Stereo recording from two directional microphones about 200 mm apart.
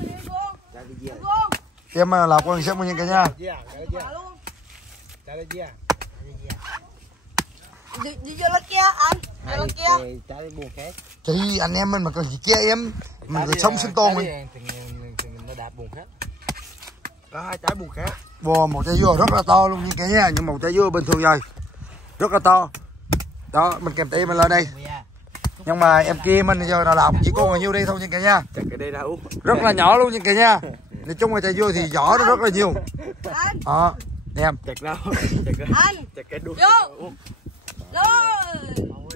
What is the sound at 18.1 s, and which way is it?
Speech, 10° right (ahead or behind).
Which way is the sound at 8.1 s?
40° right (ahead or behind).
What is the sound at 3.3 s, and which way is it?
Speech, 50° right (ahead or behind).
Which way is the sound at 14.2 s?
45° right (ahead or behind).